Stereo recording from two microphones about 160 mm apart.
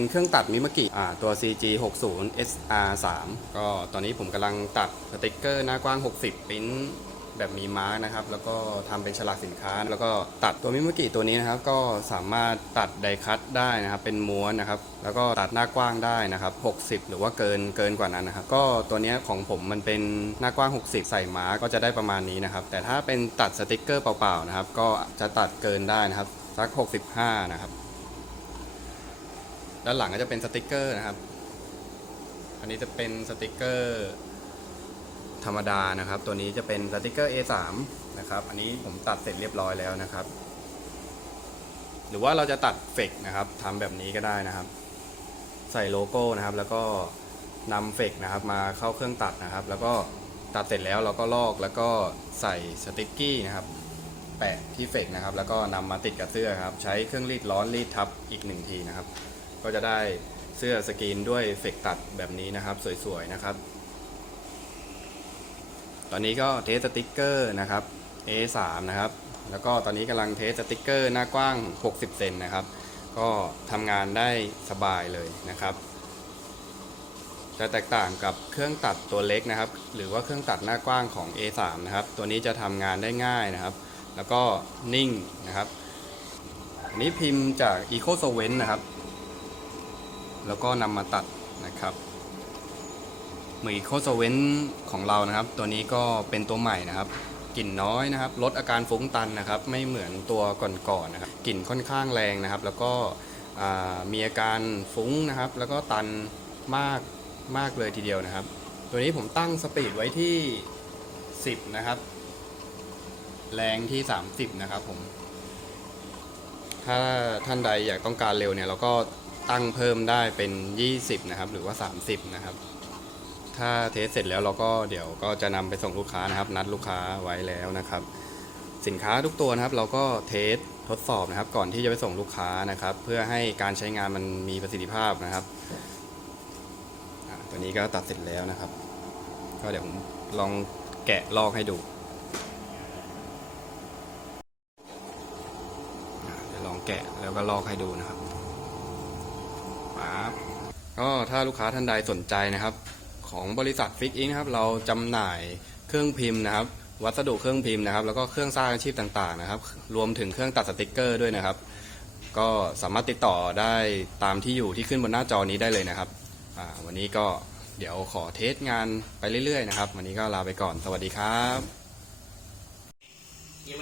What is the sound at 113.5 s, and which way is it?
A man's voice, 5° left (ahead or behind).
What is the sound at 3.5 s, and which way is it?
A man's voice, centre (ahead or behind).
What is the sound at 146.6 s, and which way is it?
Speech, centre (ahead or behind).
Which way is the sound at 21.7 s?
15° left (ahead or behind).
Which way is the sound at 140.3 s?
Centre (ahead or behind).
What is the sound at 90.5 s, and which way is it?
Speech, 5° left (ahead or behind).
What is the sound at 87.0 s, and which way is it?
Speech, 15° left (ahead or behind).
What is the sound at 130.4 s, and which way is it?
Speech, 10° left (ahead or behind).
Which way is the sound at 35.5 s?
Centre (ahead or behind).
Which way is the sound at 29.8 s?
Centre (ahead or behind).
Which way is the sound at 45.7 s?
10° left (ahead or behind).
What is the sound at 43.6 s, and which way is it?
Speech, 10° left (ahead or behind).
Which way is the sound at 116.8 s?
5° left (ahead or behind).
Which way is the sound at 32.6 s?
Centre (ahead or behind).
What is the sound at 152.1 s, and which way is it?
A man's voice, centre (ahead or behind).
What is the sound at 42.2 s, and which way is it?
Speech, centre (ahead or behind).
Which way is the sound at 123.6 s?
5° left (ahead or behind).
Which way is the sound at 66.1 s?
5° left (ahead or behind).